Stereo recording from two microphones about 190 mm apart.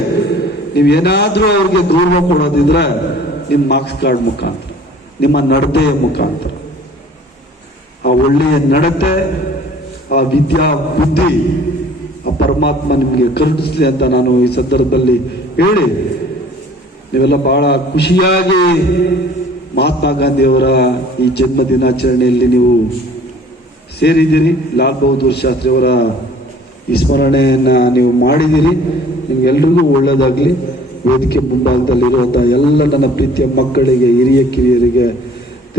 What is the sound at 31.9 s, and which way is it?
A man's voice, 55° left (ahead or behind).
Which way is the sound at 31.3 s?
55° left (ahead or behind).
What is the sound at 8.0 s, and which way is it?
A man's voice, 55° left (ahead or behind).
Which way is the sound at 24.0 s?
60° left (ahead or behind).